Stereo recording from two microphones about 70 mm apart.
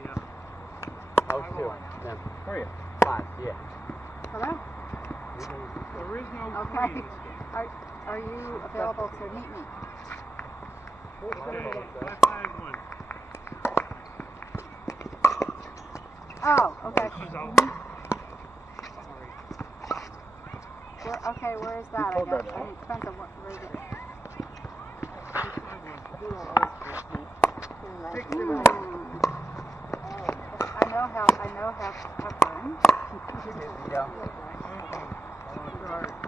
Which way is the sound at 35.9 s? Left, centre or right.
Left.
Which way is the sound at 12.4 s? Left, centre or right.
Left.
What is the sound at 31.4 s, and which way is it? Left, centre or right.
Speech, left.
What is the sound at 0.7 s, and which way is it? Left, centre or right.
Basketball bounce, left.